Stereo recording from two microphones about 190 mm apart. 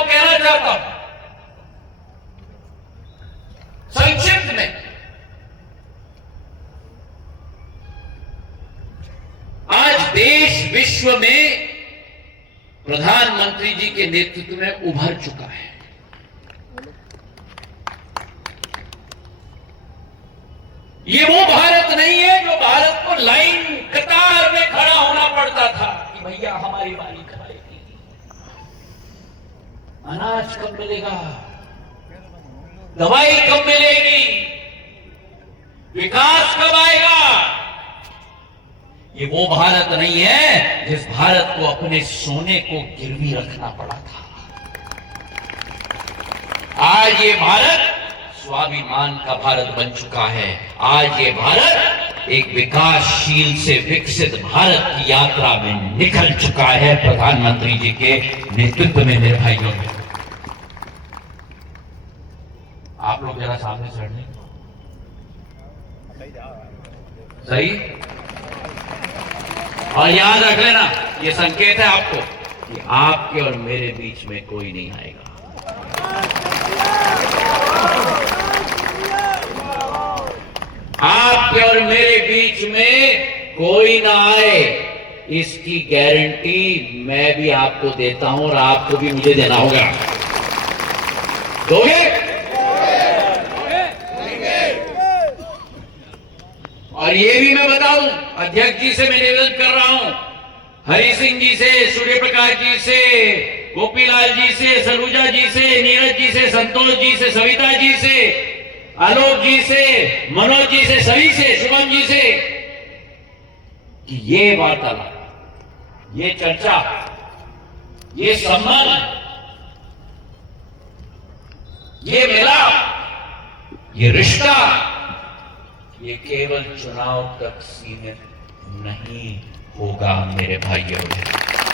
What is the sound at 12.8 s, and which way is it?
A man's voice, 60° right (ahead or behind).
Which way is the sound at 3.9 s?
65° right (ahead or behind).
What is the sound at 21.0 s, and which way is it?
A man's voice, 65° right (ahead or behind).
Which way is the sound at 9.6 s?
65° right (ahead or behind).